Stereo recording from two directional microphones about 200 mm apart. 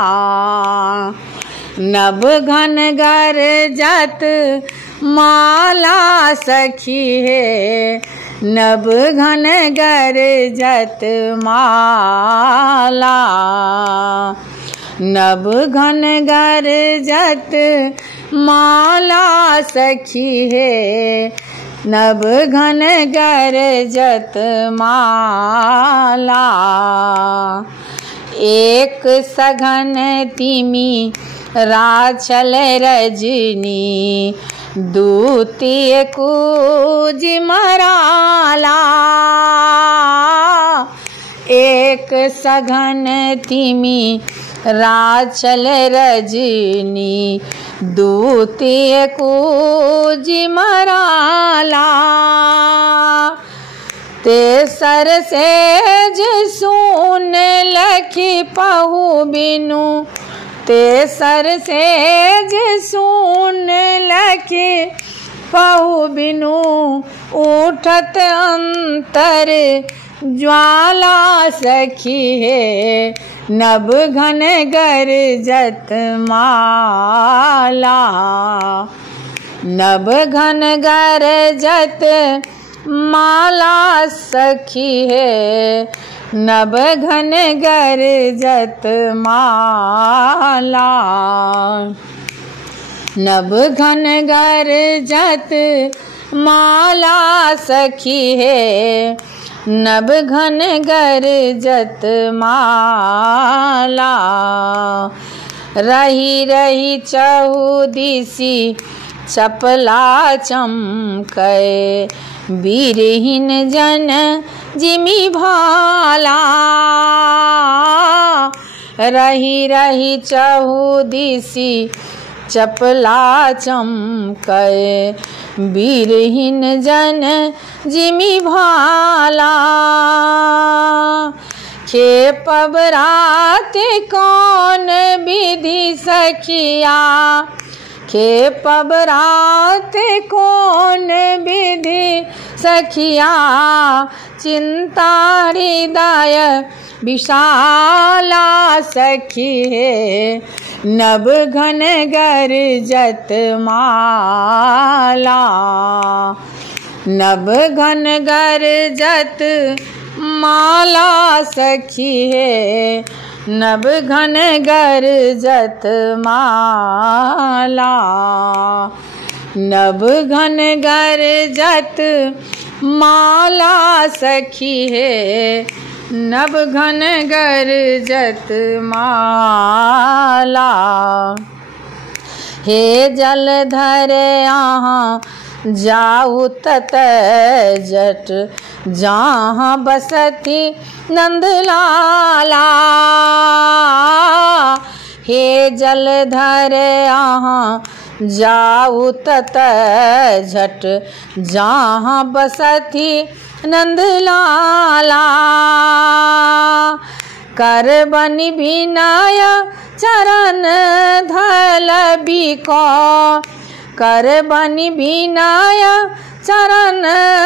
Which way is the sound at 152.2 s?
15° left (ahead or behind).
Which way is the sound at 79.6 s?
10° left (ahead or behind).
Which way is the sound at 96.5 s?
20° left (ahead or behind).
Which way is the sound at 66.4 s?
30° left (ahead or behind).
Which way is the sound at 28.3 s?
Centre (ahead or behind).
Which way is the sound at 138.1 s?
5° left (ahead or behind).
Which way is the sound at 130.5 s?
25° left (ahead or behind).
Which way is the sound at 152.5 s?
55° left (ahead or behind).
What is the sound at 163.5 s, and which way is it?
Speech, 5° right (ahead or behind).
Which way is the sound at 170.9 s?
5° right (ahead or behind).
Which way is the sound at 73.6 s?
15° left (ahead or behind).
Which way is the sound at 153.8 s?
5° left (ahead or behind).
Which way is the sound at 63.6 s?
15° left (ahead or behind).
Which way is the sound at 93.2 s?
15° left (ahead or behind).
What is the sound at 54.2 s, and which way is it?
Music, centre (ahead or behind).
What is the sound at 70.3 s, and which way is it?
Mantra, 10° left (ahead or behind).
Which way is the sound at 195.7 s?
Centre (ahead or behind).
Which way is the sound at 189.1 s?
15° left (ahead or behind).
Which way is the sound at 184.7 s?
15° left (ahead or behind).